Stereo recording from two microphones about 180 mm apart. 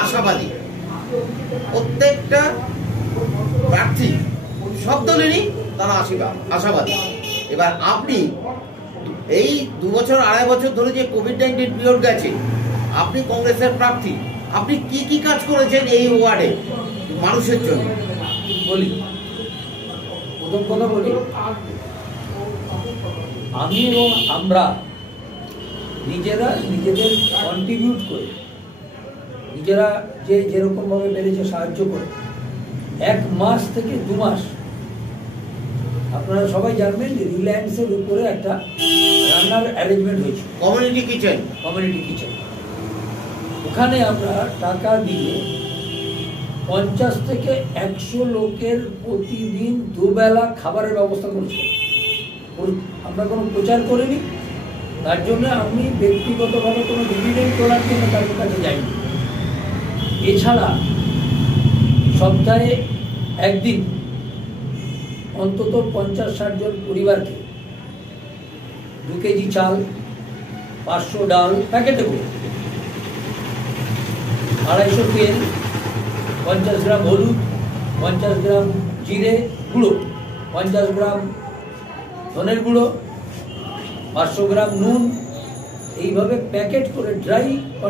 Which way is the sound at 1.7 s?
75° right (ahead or behind).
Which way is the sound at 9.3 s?
75° right (ahead or behind).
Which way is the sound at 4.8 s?
75° right (ahead or behind).